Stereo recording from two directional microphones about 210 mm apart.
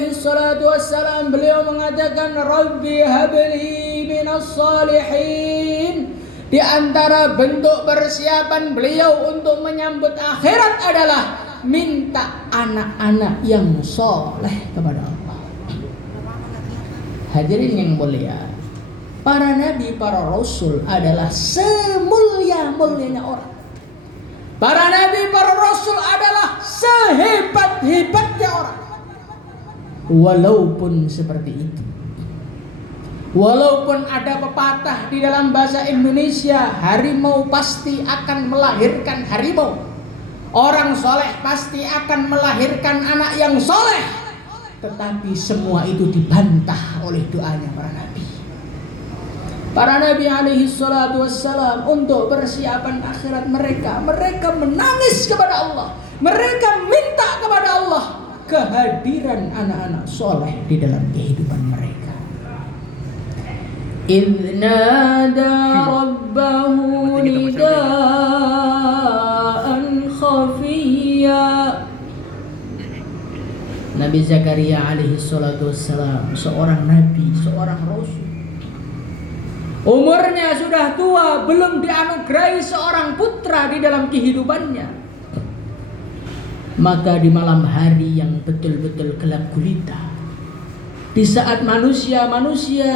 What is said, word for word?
Salatu wassalam, beliau mengatakan Rabbi habli minas salihin. Di antara bentuk persiapan beliau untuk menyambut akhirat adalah minta anak-anak yang soleh kepada Allah. Hadirin yang mulia, para nabi, para rasul adalah semulia-mulianya orang. Para nabi, para rasul adalah sehebat-hebatnya orang. Walaupun seperti itu, walaupun ada pepatah di dalam bahasa Indonesia, harimau pasti akan melahirkan harimau, orang soleh pasti akan melahirkan anak yang soleh, tetapi semua itu dibantah oleh doanya para nabi. Para nabi alaihi salatu wassalam, untuk persiapan akhirat mereka, mereka menangis kepada Allah, mereka minta kepada Allah kehadiran anak-anak soleh di dalam kehidupan mereka. إِذْ نَادَى رَبَّهُ نِدَاءً خَفِيًّا. Nabi Zakaria alaihi salatu wassalam, seorang nabi, seorang rasul, umurnya sudah tua, belum dianugerahi seorang putra di dalam kehidupannya. Maka di malam hari yang betul-betul gelap gulita, di saat manusia-manusia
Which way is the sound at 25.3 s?
45° left (ahead or behind).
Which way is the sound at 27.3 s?
45° left (ahead or behind).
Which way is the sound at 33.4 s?
45° left (ahead or behind).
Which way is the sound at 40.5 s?
45° left (ahead or behind).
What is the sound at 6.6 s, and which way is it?
Speech, 45° left (ahead or behind).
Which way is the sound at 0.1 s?
45° left (ahead or behind).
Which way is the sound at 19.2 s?
40° left (ahead or behind).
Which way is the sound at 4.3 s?
45° left (ahead or behind).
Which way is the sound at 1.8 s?
45° left (ahead or behind).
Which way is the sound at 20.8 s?
45° left (ahead or behind).